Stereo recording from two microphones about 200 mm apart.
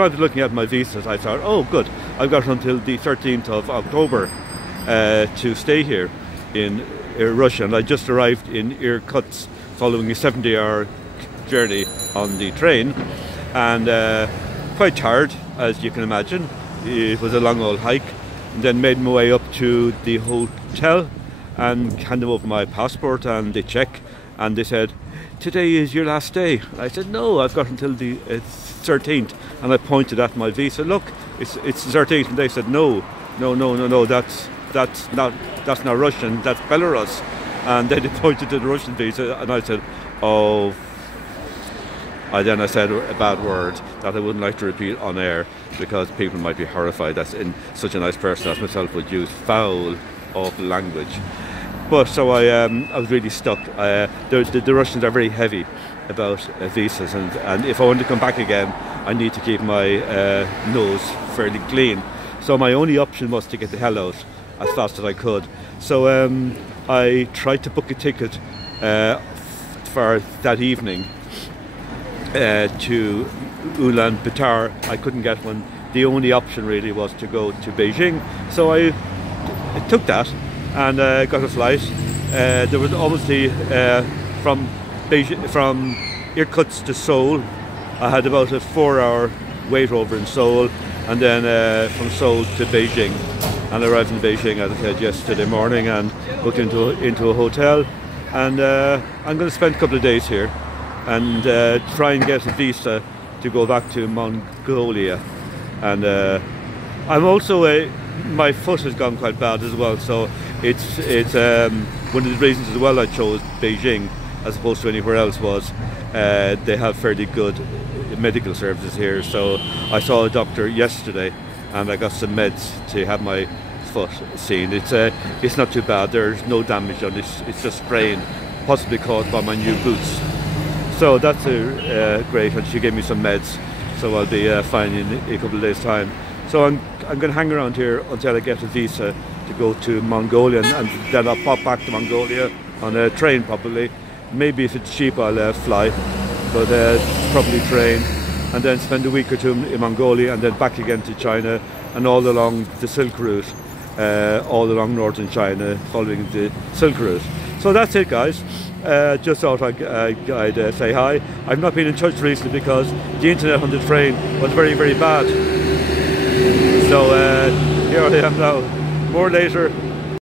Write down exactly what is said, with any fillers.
I was looking at my visas. I thought, oh good, I've got until the thirteenth of October uh, to stay here in uh, Russia, and I just arrived in Irkutsk following a seventy hour journey on the train, and uh, quite tired, as you can imagine. It was a long old hike, and then made my way up to the hotel and handed over my passport and the check, and they said, today is your last day. I said, no, I've got until the uh, thirteenth, and I pointed at my visa. Look, it's it's the thirteenth, and they said, no, no, no, no, no, that's that's not that's not Russian, that's Belarus. And then they pointed to the Russian visa, and I said, oh. I then I said a bad word that I wouldn't like to repeat on air, because people might be horrified that in such a nice person as myself would use foul, awful language. But so I, um, I was really stuck. Uh, the, the, the Russians are very heavy about uh, visas, and, and if I want to come back again, I need to keep my uh, nose fairly clean. So my only option was to get the hell out as fast as I could. So um, I tried to book a ticket uh, for that evening uh, to Ulaanbaatar. I couldn't get one. The only option really was to go to Beijing. So I, I took that and uh, got a flight. Uh, there was obviously uh, from Beijing, from Irkutsk to Seoul. I had about a four-hour wait over in Seoul, and then uh, from Seoul to Beijing. And I arrived in Beijing, as I said, yesterday morning, and booked into into a hotel. And uh, I'm going to spend a couple of days here and uh, try and get a visa to go back to Mongolia. And uh, I'm also a my foot has gone quite bad as well, so it's it's um, one of the reasons as well I chose Beijing as opposed to anywhere else was uh, they have fairly good medical services here. So I saw a doctor yesterday, and I got some meds to have my foot seen. It's uh, it's not too bad. There's no damage on this. It's just sprain, possibly caused by my new boots. So that's a, uh, great, and she gave me some meds, so I'll be uh, fine in a couple of days' time. So I'm, I'm going to hang around here until I get a visa to go to Mongolia, and, and then I'll pop back to Mongolia on a train probably. Maybe if it's cheap I'll uh, fly, but uh, probably train, and then spend a week or two in Mongolia, and then back again to China, and all along the Silk Route, uh, all along northern China, following the Silk Route. So that's it, guys. Uh, just thought I'd, uh, I'd uh, say hi. I've not been in touch recently because the internet on the train was very, very bad. So uh, here I am now, more later.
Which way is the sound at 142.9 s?
5° right (ahead or behind).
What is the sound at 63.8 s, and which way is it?
Speech, 5° right (ahead or behind).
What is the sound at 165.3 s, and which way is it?
Vehicle, 50° left (ahead or behind).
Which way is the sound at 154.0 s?
5° right (ahead or behind).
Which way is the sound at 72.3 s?
Centre (ahead or behind).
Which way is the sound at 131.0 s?
5° right (ahead or behind).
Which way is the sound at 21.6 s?
5° right (ahead or behind).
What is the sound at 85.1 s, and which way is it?
Speech, centre (ahead or behind).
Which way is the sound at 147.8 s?
50° left (ahead or behind).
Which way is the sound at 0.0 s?
5° right (ahead or behind).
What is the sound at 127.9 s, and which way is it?
Speech, 5° right (ahead or behind).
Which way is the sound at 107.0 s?
5° right (ahead or behind).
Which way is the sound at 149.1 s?
5° right (ahead or behind).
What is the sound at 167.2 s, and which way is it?
Speech, 5° right (ahead or behind).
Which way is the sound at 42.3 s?
Centre (ahead or behind).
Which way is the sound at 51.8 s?
Centre (ahead or behind).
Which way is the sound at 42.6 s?
Centre (ahead or behind).